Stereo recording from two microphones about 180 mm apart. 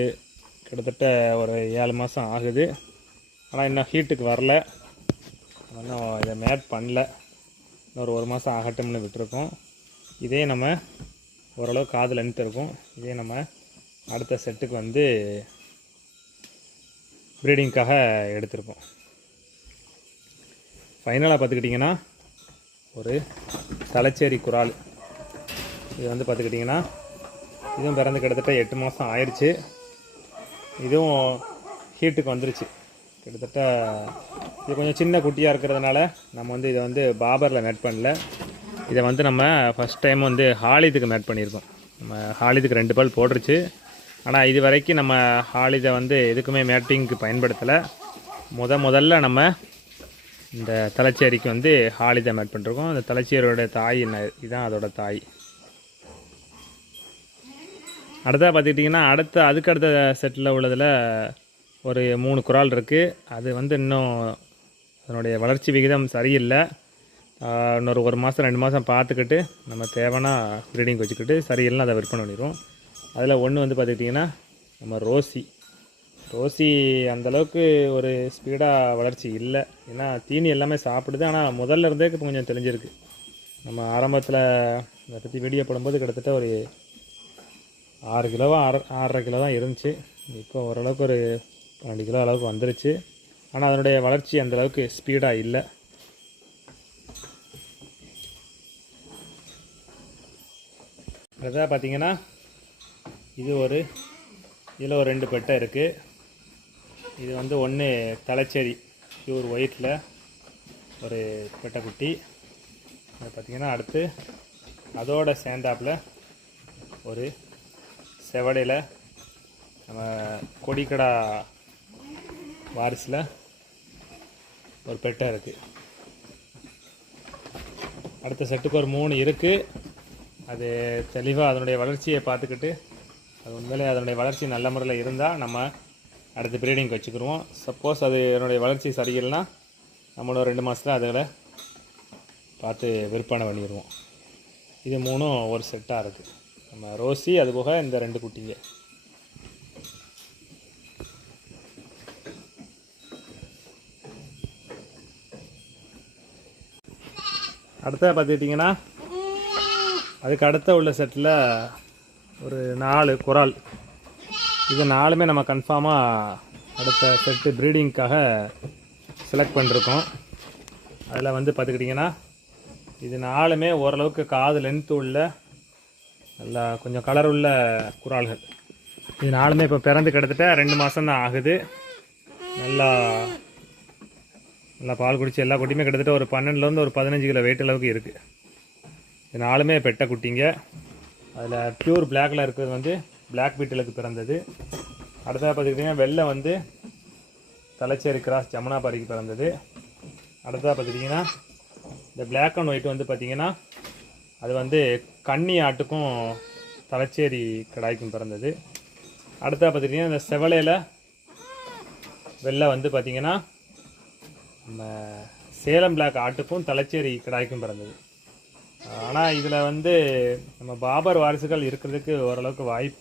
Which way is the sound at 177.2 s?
30° left (ahead or behind).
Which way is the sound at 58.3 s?
30° left (ahead or behind).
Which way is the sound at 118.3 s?
45° left (ahead or behind).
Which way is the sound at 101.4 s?
55° left (ahead or behind).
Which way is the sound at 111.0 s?
40° left (ahead or behind).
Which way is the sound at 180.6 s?
Centre (ahead or behind).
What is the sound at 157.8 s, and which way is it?
Speech, 25° right (ahead or behind).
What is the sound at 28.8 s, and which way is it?
Speech, 45° left (ahead or behind).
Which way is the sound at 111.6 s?
45° left (ahead or behind).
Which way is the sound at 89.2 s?
30° left (ahead or behind).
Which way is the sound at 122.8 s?
40° left (ahead or behind).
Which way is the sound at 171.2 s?
5° right (ahead or behind).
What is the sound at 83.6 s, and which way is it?
Speech, 30° left (ahead or behind).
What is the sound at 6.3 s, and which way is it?
Speech, 35° left (ahead or behind).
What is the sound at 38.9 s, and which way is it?
Speech, 30° left (ahead or behind).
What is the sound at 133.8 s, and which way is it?
Speech, 30° left (ahead or behind).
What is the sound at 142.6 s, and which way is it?
Speech, 40° left (ahead or behind).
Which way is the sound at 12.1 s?
35° left (ahead or behind).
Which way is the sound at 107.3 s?
50° left (ahead or behind).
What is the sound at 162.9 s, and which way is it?
Speech, 15° right (ahead or behind).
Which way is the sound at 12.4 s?
50° left (ahead or behind).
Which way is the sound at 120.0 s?
40° left (ahead or behind).